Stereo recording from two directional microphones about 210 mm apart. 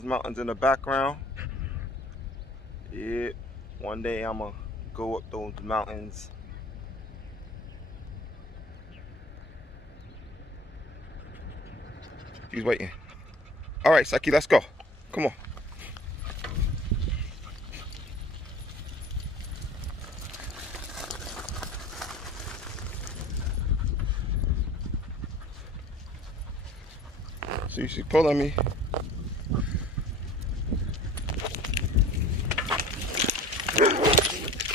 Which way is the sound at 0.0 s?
5° left (ahead or behind).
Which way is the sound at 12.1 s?
55° left (ahead or behind).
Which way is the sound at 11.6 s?
55° left (ahead or behind).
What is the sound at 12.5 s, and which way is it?
Speech, 5° right (ahead or behind).